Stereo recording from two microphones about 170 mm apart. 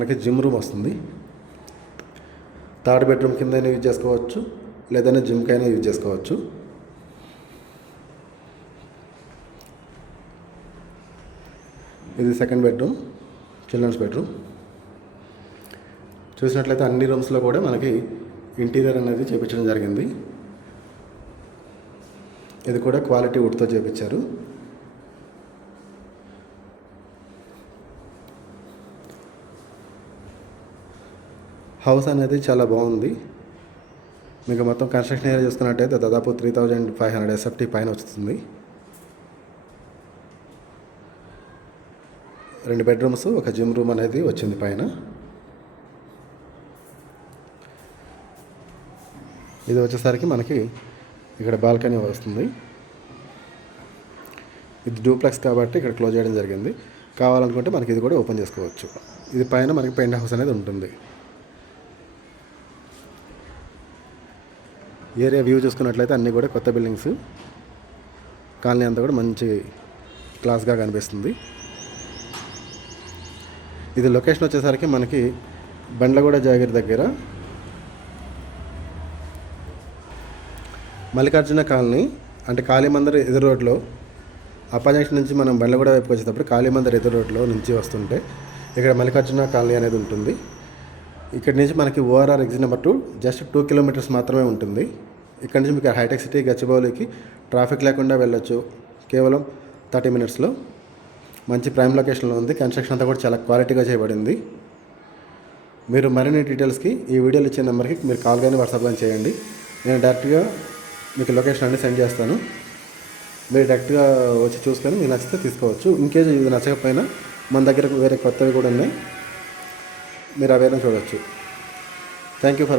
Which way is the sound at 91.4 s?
40° right (ahead or behind).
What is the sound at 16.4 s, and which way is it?
A man's voice, 35° right (ahead or behind).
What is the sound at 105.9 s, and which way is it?
A man's voice, 35° right (ahead or behind).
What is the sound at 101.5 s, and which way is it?
A man's voice, 40° right (ahead or behind).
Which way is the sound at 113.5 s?
50° right (ahead or behind).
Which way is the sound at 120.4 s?
45° right (ahead or behind).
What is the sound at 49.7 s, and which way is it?
A man's voice, 40° right (ahead or behind).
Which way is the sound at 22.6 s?
40° right (ahead or behind).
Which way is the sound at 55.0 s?
45° right (ahead or behind).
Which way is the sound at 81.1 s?
40° right (ahead or behind).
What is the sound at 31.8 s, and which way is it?
A man's voice, 45° right (ahead or behind).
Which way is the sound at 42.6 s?
45° right (ahead or behind).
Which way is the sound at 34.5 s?
45° right (ahead or behind).